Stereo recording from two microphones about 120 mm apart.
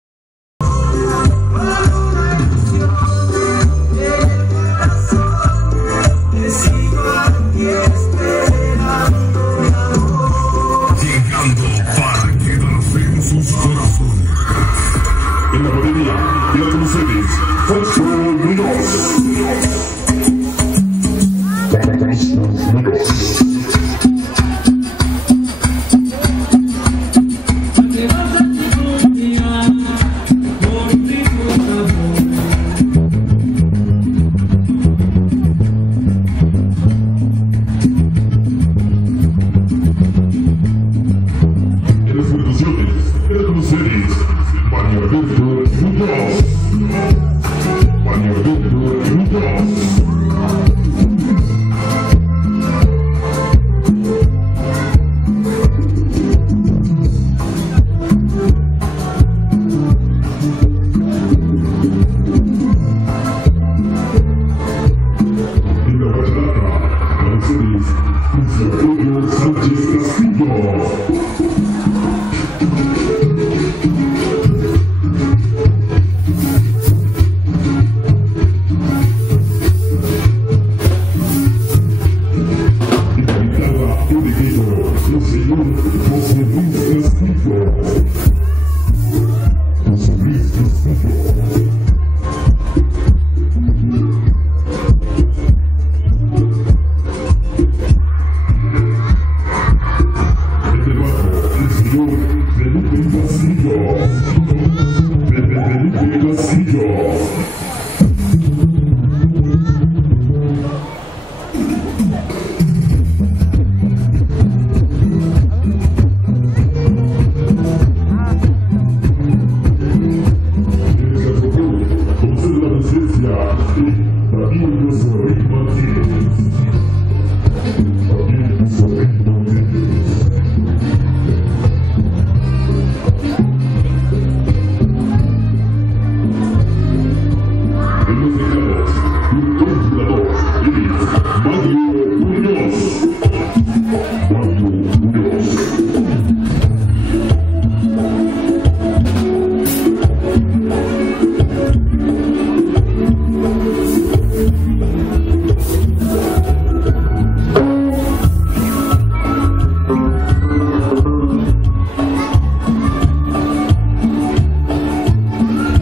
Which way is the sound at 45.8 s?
50° left (ahead or behind).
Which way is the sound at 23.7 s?
30° left (ahead or behind).